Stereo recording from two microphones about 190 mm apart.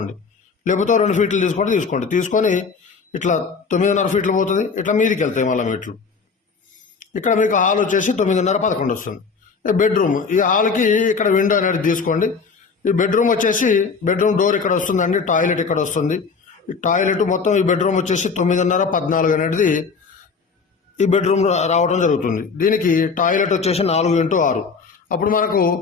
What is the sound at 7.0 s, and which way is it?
Speech, 40° left (ahead or behind).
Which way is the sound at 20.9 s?
40° left (ahead or behind).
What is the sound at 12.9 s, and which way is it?
A man's voice, 45° left (ahead or behind).